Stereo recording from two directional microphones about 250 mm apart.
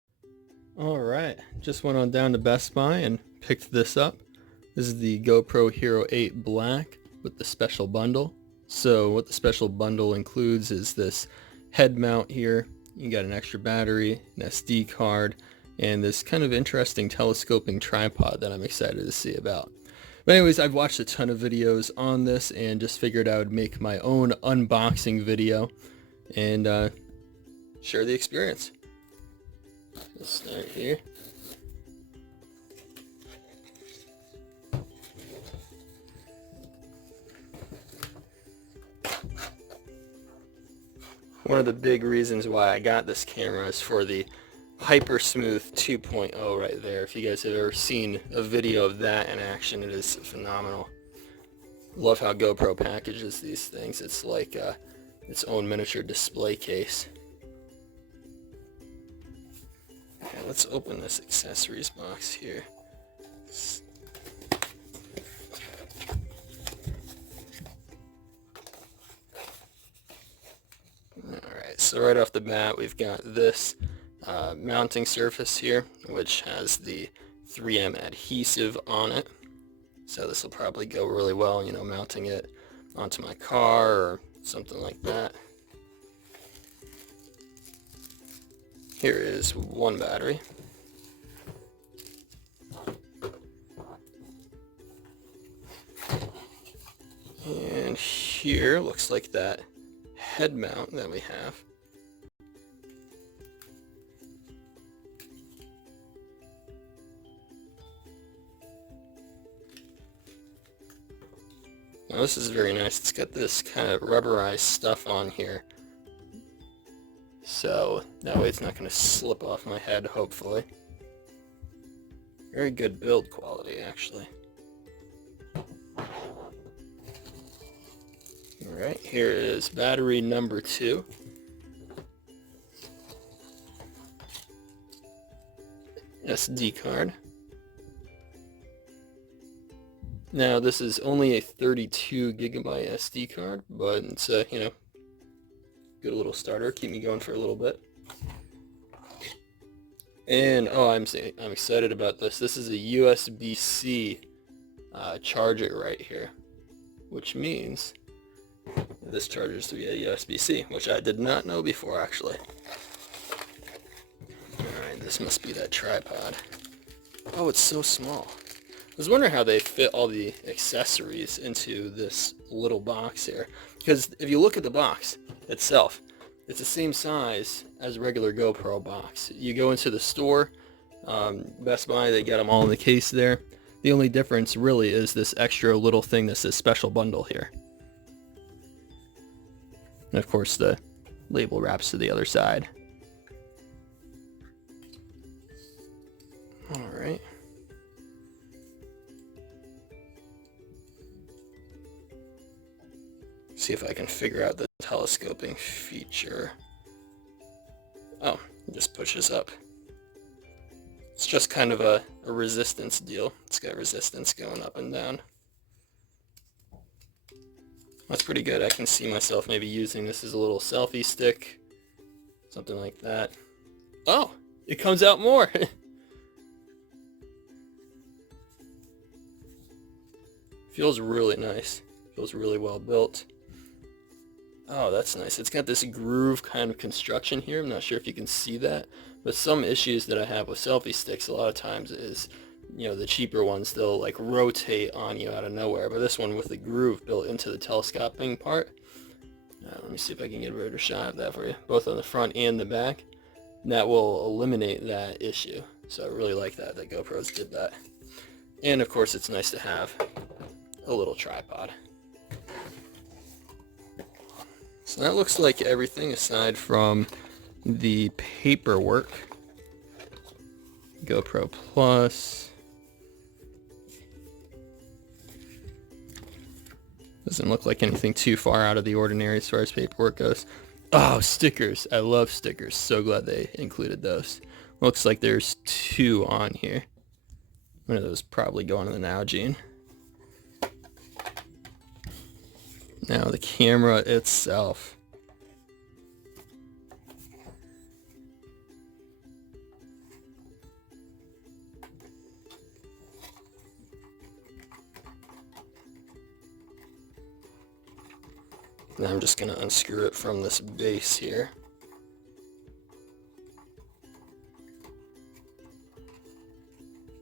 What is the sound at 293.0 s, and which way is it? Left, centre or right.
Speech, right.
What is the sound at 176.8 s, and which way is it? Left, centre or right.
Speech, right.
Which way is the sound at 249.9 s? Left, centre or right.
Right.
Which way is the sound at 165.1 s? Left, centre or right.
Right.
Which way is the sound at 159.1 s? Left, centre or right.
Right.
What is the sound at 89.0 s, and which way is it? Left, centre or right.
Speech, right.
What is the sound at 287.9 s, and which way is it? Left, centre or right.
Speech, right.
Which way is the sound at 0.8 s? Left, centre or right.
Right.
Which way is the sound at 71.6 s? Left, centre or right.
Right.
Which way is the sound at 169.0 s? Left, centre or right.
Right.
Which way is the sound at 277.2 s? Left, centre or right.
Right.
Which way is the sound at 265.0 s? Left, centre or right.
Right.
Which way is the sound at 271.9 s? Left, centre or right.
Right.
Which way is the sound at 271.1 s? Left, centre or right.
Right.